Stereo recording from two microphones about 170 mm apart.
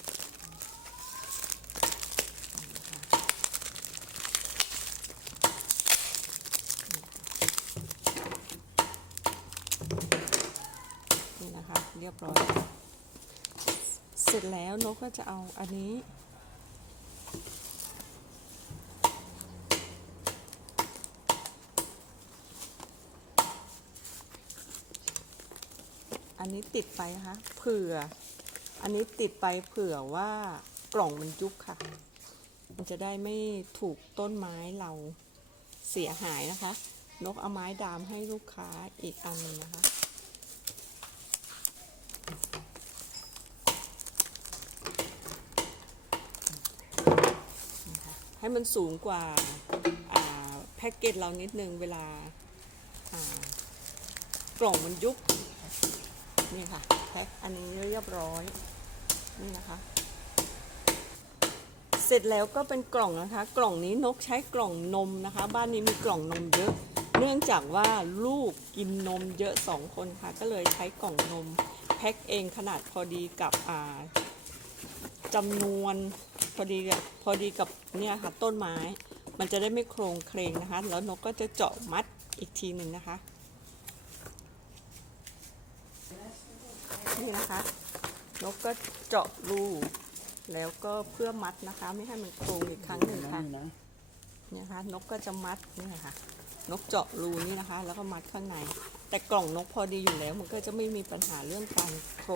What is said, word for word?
นี่นะคะเรียบร้อยเสร็จแล้วนกก็จะเอาอันนี้อันนี้ติดไปนะคะเผื่ออันนี้ติดไปเผื่อว่ากล่องมันยุบค่ะมันจะได้ไม่ถูกต้นไม้เราเสียหายนะคะนกเอาไม้ดามให้ลูกค้าอีกอันหนึ่งนะคะให้มันสูงกว่าแพ็กเกจเรานิดนึงเวลากล่องมันยุบนี่ค่ะแพ็คอันนี้เรียบร้อยนี่นะคะเสร็จแล้วก็เป็นกล่องนะคะกล่องนี้นกใช้กล่องนมนะคะบ้านนี้มีกล่องนมเยอะเนื่องจากว่าลูกกินนมเยอะสองคนค่ะก็เลยใช้กล่องนมแพ็คเองขนาดพอดีกับอ่าจำนวนพอดีพอดีกับเนี่ยค่ะต้นไม้มันจะได้ไม่โครงเคลงนะคะแล้วนกก็จะเจาะมัดอีกทีหนึ่งนะคะนี่นะคะนกก็เจาะรูแล้วก็เพื่อมัดนะคะไม่ให้มันโครงอีกครั้งหนึ่งค่ะนี่นะคะนกก็จะมัดนี่ค่ะนกเจาะรูนี่นะคะแล้วก็มัดข้างในแต่กล่องนกพอดีอยู่แล้วมันก็จะไม่มีปัญหาเรื่องการโครง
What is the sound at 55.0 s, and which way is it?
Speech, 40° right (ahead or behind).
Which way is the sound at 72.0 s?
35° right (ahead or behind).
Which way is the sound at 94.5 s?
20° right (ahead or behind).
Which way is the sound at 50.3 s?
35° right (ahead or behind).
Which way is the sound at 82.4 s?
35° right (ahead or behind).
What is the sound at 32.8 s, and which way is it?
Speech, 25° right (ahead or behind).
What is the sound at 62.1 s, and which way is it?
Speech, 20° right (ahead or behind).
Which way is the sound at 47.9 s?
25° right (ahead or behind).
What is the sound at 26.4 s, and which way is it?
Speech, 25° right (ahead or behind).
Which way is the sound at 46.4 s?
20° right (ahead or behind).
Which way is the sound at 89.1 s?
10° right (ahead or behind).